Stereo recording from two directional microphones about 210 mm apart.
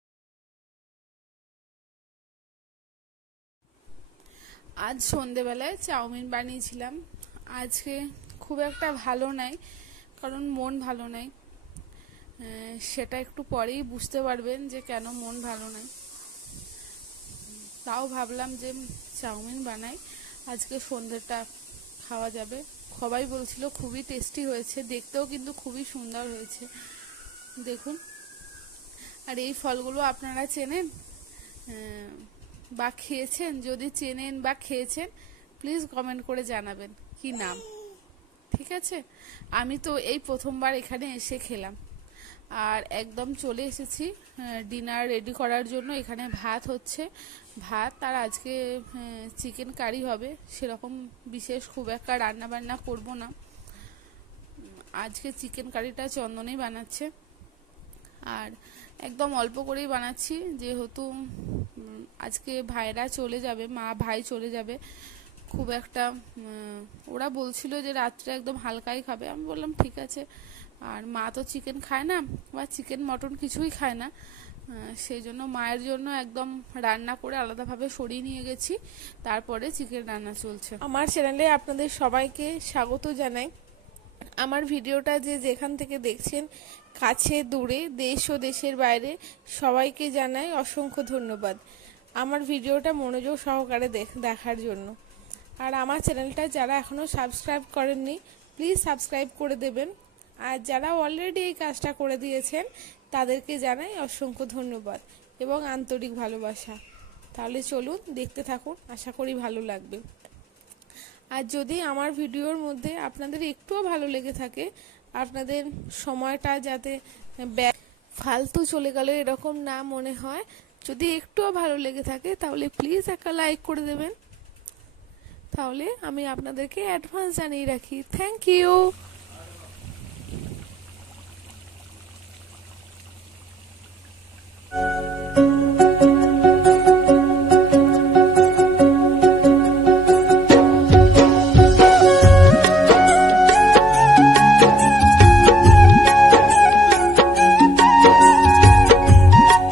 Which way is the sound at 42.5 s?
40° right (ahead or behind).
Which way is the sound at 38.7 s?
40° right (ahead or behind).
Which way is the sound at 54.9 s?
45° right (ahead or behind).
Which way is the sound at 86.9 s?
45° right (ahead or behind).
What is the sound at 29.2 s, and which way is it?
A woman's voice, 45° right (ahead or behind).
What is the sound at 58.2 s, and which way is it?
A woman's voice, 45° right (ahead or behind).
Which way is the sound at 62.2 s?
45° right (ahead or behind).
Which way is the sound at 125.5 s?
45° right (ahead or behind).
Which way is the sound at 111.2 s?
45° right (ahead or behind).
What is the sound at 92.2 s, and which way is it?
A woman's voice, 40° right (ahead or behind).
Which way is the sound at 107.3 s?
40° right (ahead or behind).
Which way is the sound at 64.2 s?
40° right (ahead or behind).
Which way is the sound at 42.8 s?
45° right (ahead or behind).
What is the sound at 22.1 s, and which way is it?
A woman's voice, 45° right (ahead or behind).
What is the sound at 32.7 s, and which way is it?
A woman's voice, 45° right (ahead or behind).